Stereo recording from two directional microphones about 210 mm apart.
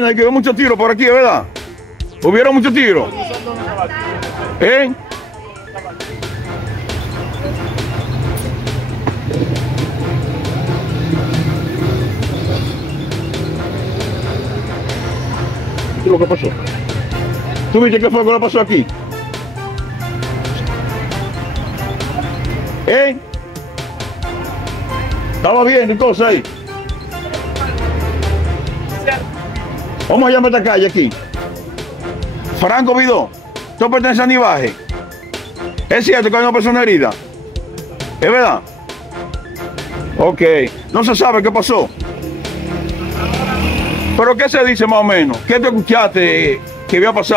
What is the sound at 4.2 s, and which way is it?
Music, 10° left (ahead or behind).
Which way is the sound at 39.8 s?
5° right (ahead or behind).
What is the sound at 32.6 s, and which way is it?
Speech, 15° left (ahead or behind).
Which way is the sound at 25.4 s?
20° left (ahead or behind).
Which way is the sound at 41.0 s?
10° left (ahead or behind).